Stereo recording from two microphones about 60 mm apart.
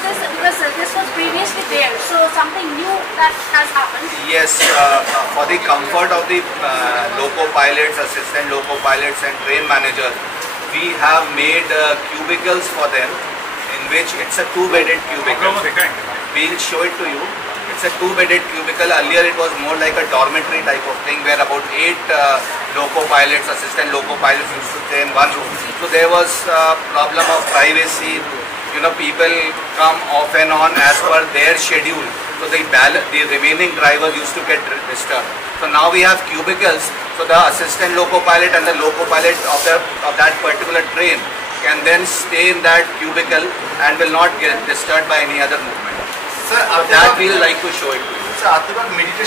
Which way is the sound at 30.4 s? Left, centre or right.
Centre.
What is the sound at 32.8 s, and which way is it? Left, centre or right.
Speech, centre.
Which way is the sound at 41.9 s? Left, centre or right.
Centre.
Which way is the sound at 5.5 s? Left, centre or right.
Centre.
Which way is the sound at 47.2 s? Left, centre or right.
Centre.